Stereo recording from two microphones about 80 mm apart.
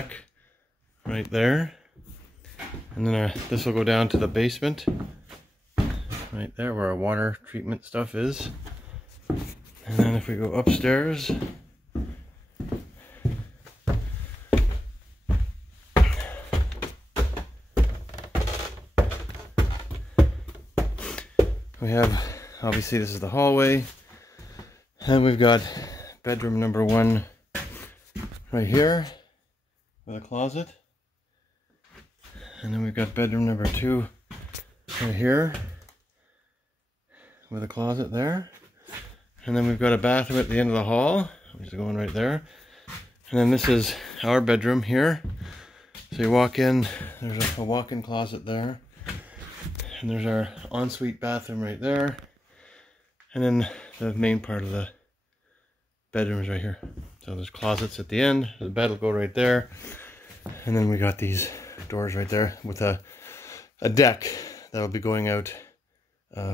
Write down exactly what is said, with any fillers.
right there, and then uh, this will go down to the basement right there where our water treatment stuff is. And then if we go upstairs, we have, obviously this is the hallway, and we've got bedroom number one right here with a closet, and then we've got bedroom number two right here with a closet there, and then we've got a bathroom at the end of the hall, which is going right there, and then this is our bedroom here. So you walk in, there's a walk-in closet there, and there's our ensuite bathroom right there, and then the main part of the bedroom is right here. So there's closets at the end, the bed will go right there, and then we got these doors right there with a, a deck that'll be going out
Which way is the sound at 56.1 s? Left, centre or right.
Centre.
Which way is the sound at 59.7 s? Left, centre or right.
Left.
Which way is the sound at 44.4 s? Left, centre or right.
Centre.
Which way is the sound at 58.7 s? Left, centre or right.
Centre.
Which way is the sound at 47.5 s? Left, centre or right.
Left.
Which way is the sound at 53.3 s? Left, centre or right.
Centre.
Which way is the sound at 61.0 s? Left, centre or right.
Left.